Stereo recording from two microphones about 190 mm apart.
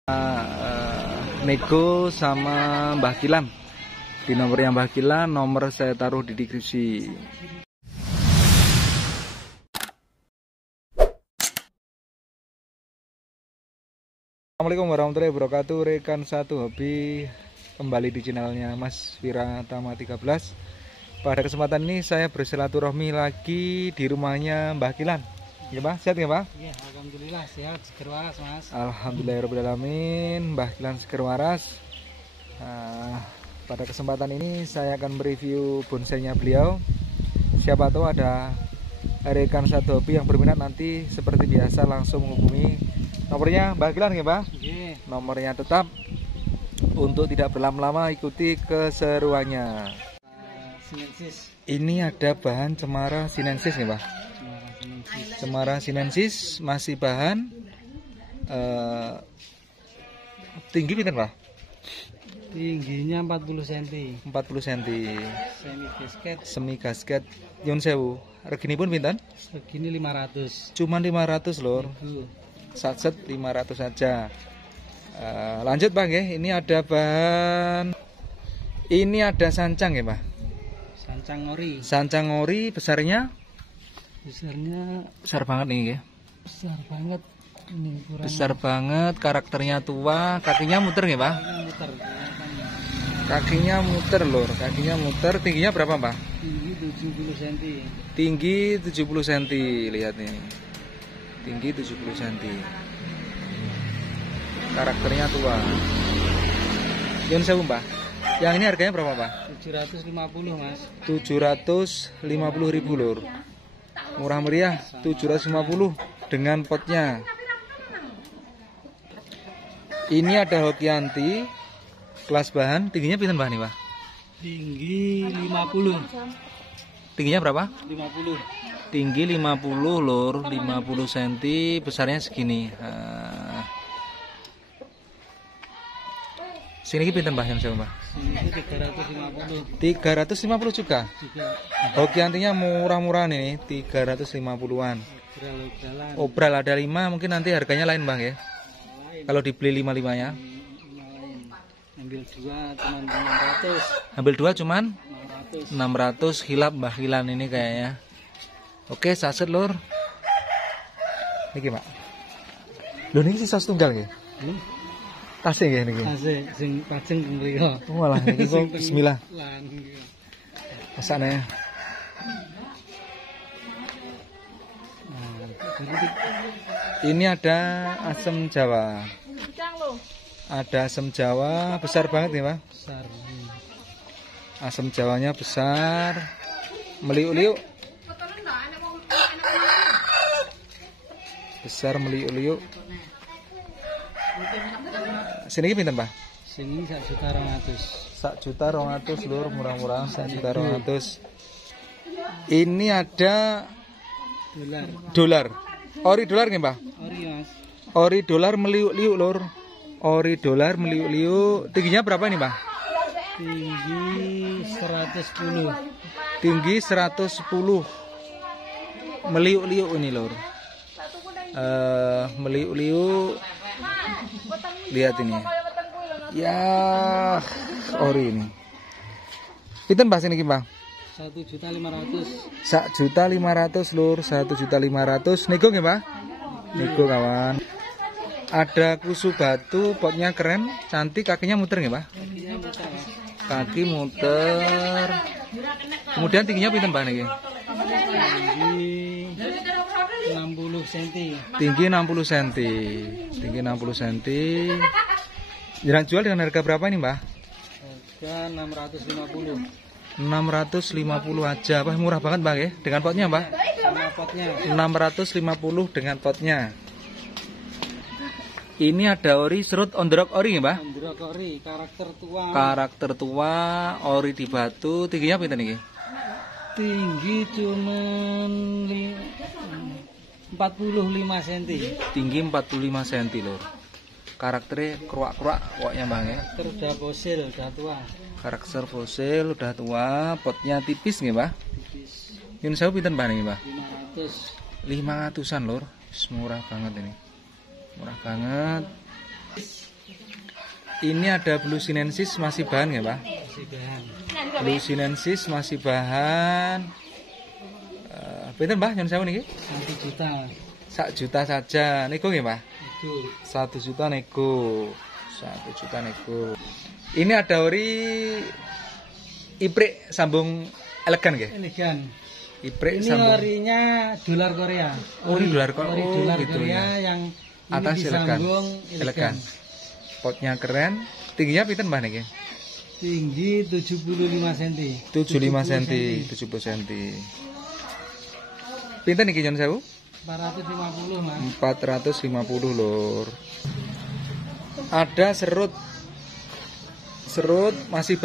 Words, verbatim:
uh, nego sama Mbah Kilam. Di nomor yang Mbah Kilam, nomor saya taruh di deskripsi. Assalamualaikum warahmatullahi wabarakatuh. Rekan satu hobi kembali di channelnya Mas Wiratama tiga belas. Pada kesempatan ini saya bersilaturahmi lagi di rumahnya Mbah Kilam. Ya Pak, sehat ya Pak? Iya, alhamdulillah sehat, seger waras Mas. Alhamdulillahirobbilalamin, Mbah Kilam seger waras. Nah, pada kesempatan ini saya akan mereview bonsainya beliau. Siapa tahu ada rekan satu hobi yang berminat, nanti seperti biasa langsung menghubungi nomornya Mbah Kilam ya Pak? Iya. Nomornya tetap. Untuk tidak berlama-lama, ikuti keseruannya. Sinensis. Ini ada bahan cemara sinensis ya Pak? Cemara sinensis masih bahan uh, tinggi kan Pak? Tingginya empat puluh sentimeter. empat puluh sentimeter. Semi gasket. Semi gasket. Nyun sewu. Regini pun pinten? Regini lima ratus. Cuman lima ratus lor. Satset lima ratus saja. Uh, lanjut Pak ya. Ini ada bahan. Ini ada sancang ya Pak? Sancang ori. Sancang ori besarnya? Besarnya besar banget nih ya. Besar banget. Ini ukurannya. Besar banget, karakternya tua, kakinya muter ya Pak? Kakinya muter. Kakinya muter lor, kakinya muter. Tingginya berapa Pak? Tinggi tujuh puluh sentimeter. Tinggi tujuh puluh sentimeter, lihat nih. Tinggi tujuh puluh sentimeter. Karakternya tua. Nyun sewu Pak. Yang ini harganya berapa Pak? tujuh ratus lima puluh Mas. tujuh ratus lima puluh ribu lor. Murah meriah, tujuh ratus lima puluh dengan potnya. Ini ada Hokianti kelas bahan, tingginya pinten bahan nih Pak? Tinggi lima puluh. Tingginya berapa? lima puluh. Tinggi lima puluh lor, lima puluh sentimeter, besarnya segini. Nah. Sini pinten Mbah yang saya Mbah? Sini tiga ratus lima puluh. tiga ratus lima puluh juga? Juga. Hokiantinya murah-murah nih, tiga ratus lima puluhan. Obral ada lima, mungkin nanti harganya lain Bang ya. Lain. Kalau dibeli lima-limanya. Ambil dua cuma enam ratus. Ambil dua cuman enam ratus. Hilap Mbah Kilam ini kayaknya. Oke, saset lur. Niki Pak. Lho niki sisa setunggal nggih. Hmm? Tasik ya niki. Tasik sing pajeng mriko. Oh walah niki kok bismillah. Masane. Ini ada asam Jawa. Ada asam Jawa besar banget nih Pak. Besar. Asam Jawanya besar. Meliuk-liuk. Besar meliuk-liuk. Sini pinten, Pak? Sini sak juta rong atus. Sak juta rong atus lur, murah-murah sak juta rong atus. Ini ada dolar. Dolar. Ori dolar nggih, Mbah? Ori, Mas. Ori dolar meliuk-liuk lur. Ori dolar meliuk-liuk. Tingginya berapa ini, Mbah? Tinggi seratus sepuluh. Tinggi seratus sepuluh. Meliuk-liuk ini lur. Uh, meliuk-liuk. Lihat ini. Ya, ori ini. Pinten Mbah sini iki, Mbah? satu juta lima ratus. satu juta lima ratus lur, satu juta lima ratus. Nego nggih, Mbah? Nego kawan. Ada kusu batu, potnya keren, cantik, kakinya muter nggih, Mbah? Kaki muter. Kemudian tingginya pinten, Mbah niki? Tinggi enam puluh sentimeter. Tinggi enam puluh sentimeter. Tinggi enam puluh sentimeter. Jalan jual dengan harga berapa ini, Mbah? Harga enam ratus lima puluh. enam ratus lima puluh aja. Wah, murah banget, Bang ya. Dengan potnya, Mbah? Sama potnya. enam ratus lima puluh dengan potnya. Ini ada ori serut ondrok ori, Mbah? Ondrok ori, karakter tua. Karakter tua, ori di batu. Tingginya pinten niki? Tinggi cuman empat puluh lima sentimeter. Tinggi empat puluh lima sentimeter, lur. Karakternya keruak-keruak pokoknya, Bang ya. Karakter udah fosil, udah tua. Karakter fosil udah tua, potnya tipis nggih, Mbah? Tipis. Yun sewu pinten, Mbah niki, Mbah? lima ratus. lima ratusan, lur. Murah banget ini. Murah banget. Ini ada blue sinensis masih bahan nggih, Mbah? Masih bahan. Blue sinensis masih bahan. Uh, pinten, Mbah? Yun sewu niki? satu juta. satu juta saja. Nego nggih, Mbah? Satu juta nego, satu juta nego. Ini ada ori iprik sambung elegan, gak? Elegan. Iprik ini sambung. Orinya dolar Korea. Ori dolar Korea. Ori dolar oh, gitu Korea ya. Yang atas elegan. elegan. Elegan. Potnya keren. Tingginya pinten, Mbah niki? Tinggi tujuh puluh lima sentimeter. tujuh puluh lima sentimeter, tujuh puluh sentimeter. Pinten niki Jon sewu? empat ratus lima puluh, Mas. empat ratus lima puluh, lur. Ada serut. Serut masih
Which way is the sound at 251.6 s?
5° left (ahead or behind).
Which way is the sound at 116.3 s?
Centre (ahead or behind).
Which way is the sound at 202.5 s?
Centre (ahead or behind).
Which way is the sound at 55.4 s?
Centre (ahead or behind).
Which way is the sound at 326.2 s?
60° right (ahead or behind).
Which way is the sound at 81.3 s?
60° right (ahead or behind).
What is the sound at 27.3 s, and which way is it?
Speech, 40° left (ahead or behind).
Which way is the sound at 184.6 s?
Centre (ahead or behind).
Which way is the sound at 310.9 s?
Centre (ahead or behind).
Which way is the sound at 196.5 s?
55° right (ahead or behind).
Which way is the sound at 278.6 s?
25° right (ahead or behind).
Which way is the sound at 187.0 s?
Centre (ahead or behind).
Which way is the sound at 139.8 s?
Centre (ahead or behind).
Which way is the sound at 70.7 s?
Centre (ahead or behind).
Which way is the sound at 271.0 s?
20° right (ahead or behind).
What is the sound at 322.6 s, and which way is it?
Speech, centre (ahead or behind).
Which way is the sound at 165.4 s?
10° left (ahead or behind).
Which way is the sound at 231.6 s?
30° left (ahead or behind).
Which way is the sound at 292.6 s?
Centre (ahead or behind).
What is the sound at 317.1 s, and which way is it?
Speech, centre (ahead or behind).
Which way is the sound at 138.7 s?
50° right (ahead or behind).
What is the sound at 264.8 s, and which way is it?
Speech, centre (ahead or behind).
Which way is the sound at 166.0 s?
45° right (ahead or behind).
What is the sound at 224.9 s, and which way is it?
Speech, centre (ahead or behind).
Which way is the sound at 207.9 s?
5° left (ahead or behind).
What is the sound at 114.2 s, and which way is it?
Speech, centre (ahead or behind).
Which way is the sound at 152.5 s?
50° right (ahead or behind).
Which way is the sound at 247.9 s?
55° right (ahead or behind).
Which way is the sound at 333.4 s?
55° right (ahead or behind).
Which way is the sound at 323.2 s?
65° right (ahead or behind).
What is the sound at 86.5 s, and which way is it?
Speech, 30° right (ahead or behind).